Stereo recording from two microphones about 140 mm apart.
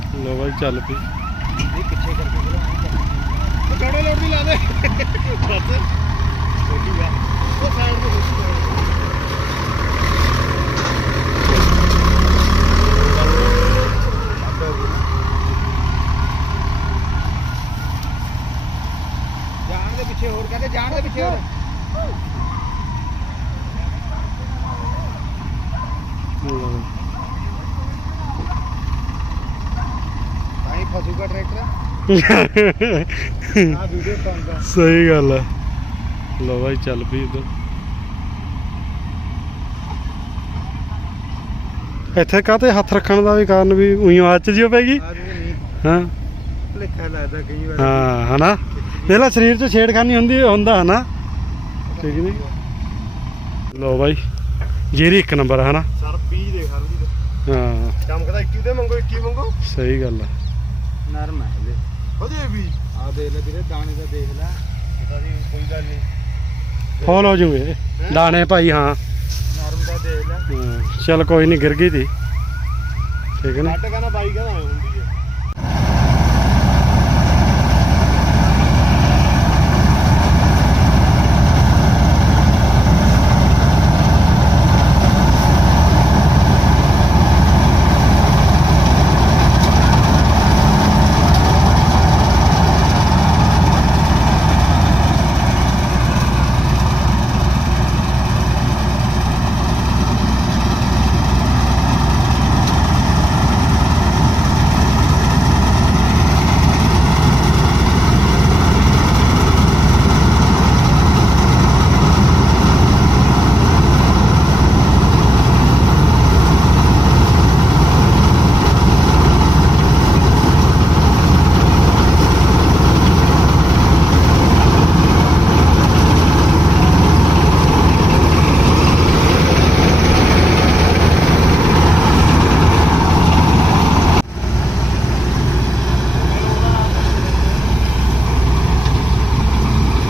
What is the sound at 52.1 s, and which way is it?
Speech, 5° right (ahead or behind).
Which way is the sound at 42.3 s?
15° right (ahead or behind).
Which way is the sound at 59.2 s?
10° right (ahead or behind).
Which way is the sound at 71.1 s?
15° right (ahead or behind).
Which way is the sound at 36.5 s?
5° right (ahead or behind).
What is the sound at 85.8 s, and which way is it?
Vehicle, 15° right (ahead or behind).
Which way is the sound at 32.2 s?
15° right (ahead or behind).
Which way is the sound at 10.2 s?
10° right (ahead or behind).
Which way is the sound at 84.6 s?
25° right (ahead or behind).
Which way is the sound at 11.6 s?
25° right (ahead or behind).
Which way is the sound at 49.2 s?
35° right (ahead or behind).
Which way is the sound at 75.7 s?
20° right (ahead or behind).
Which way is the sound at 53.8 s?
15° right (ahead or behind).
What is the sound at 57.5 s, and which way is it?
Speech, 20° right (ahead or behind).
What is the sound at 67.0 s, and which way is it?
Speech, 30° right (ahead or behind).